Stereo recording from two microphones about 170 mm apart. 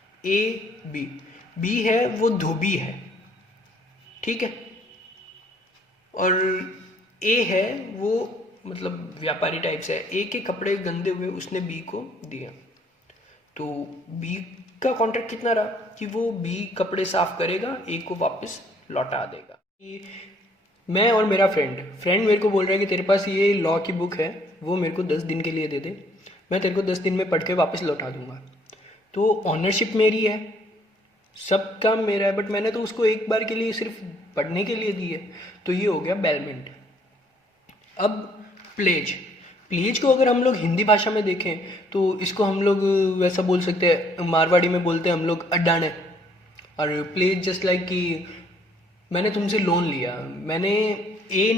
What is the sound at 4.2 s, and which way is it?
A woman's voice, 45° left (ahead or behind).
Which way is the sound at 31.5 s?
30° left (ahead or behind).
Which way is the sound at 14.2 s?
45° left (ahead or behind).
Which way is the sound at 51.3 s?
45° left (ahead or behind).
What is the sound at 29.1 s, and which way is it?
Speech, 45° left (ahead or behind).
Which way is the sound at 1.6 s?
50° left (ahead or behind).